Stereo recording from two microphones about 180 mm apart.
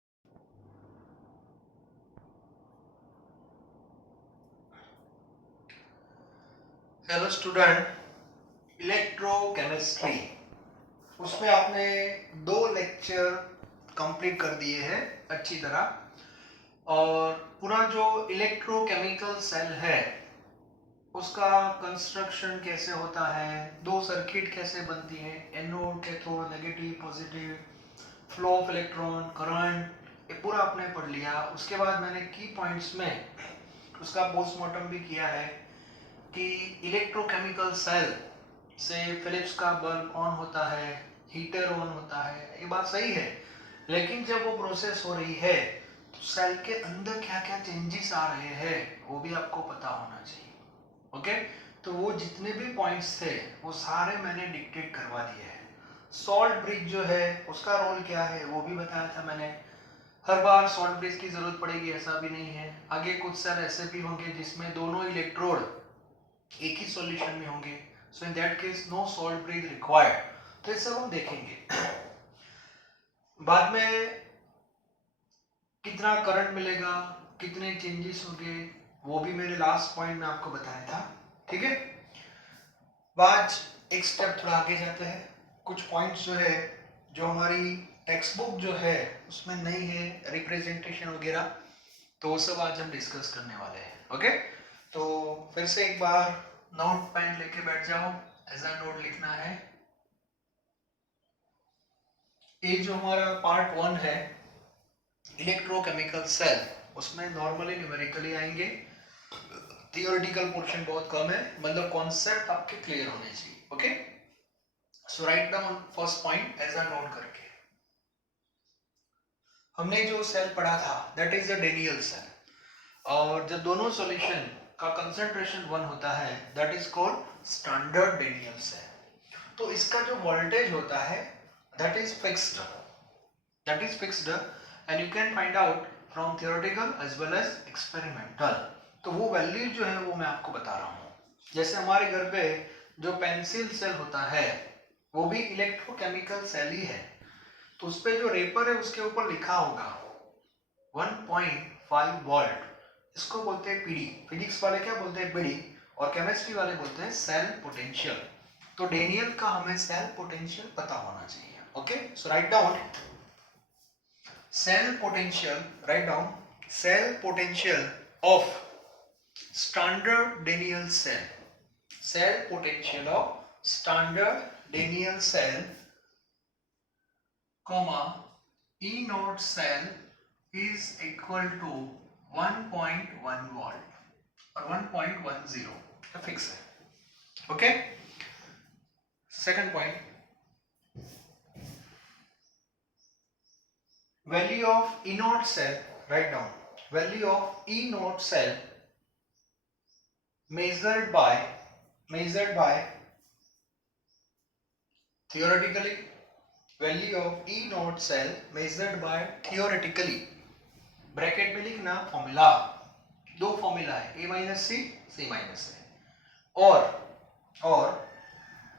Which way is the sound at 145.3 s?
10° left (ahead or behind).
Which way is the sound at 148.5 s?
Centre (ahead or behind).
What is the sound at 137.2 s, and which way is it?
A man's voice, centre (ahead or behind).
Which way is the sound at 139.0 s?
10° left (ahead or behind).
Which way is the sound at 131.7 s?
20° left (ahead or behind).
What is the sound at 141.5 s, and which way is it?
A man's voice, centre (ahead or behind).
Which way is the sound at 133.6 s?
5° left (ahead or behind).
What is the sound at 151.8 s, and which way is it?
A man's voice, centre (ahead or behind).